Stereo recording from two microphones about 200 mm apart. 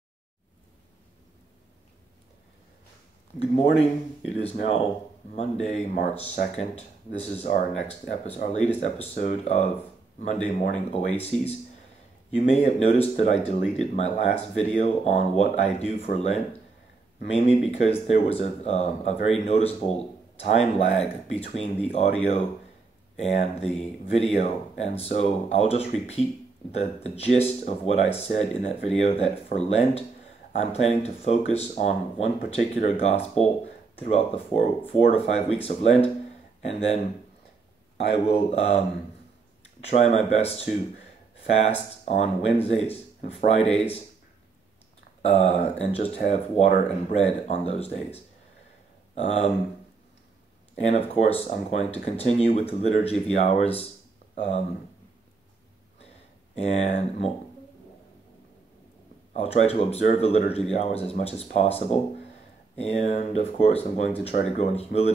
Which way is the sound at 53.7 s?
30° left (ahead or behind).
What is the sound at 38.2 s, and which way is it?
Speech, 30° left (ahead or behind).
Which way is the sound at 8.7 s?
35° left (ahead or behind).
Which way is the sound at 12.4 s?
30° left (ahead or behind).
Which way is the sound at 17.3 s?
30° left (ahead or behind).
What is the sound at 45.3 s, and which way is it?
Speech, 30° left (ahead or behind).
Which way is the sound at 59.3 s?
30° left (ahead or behind).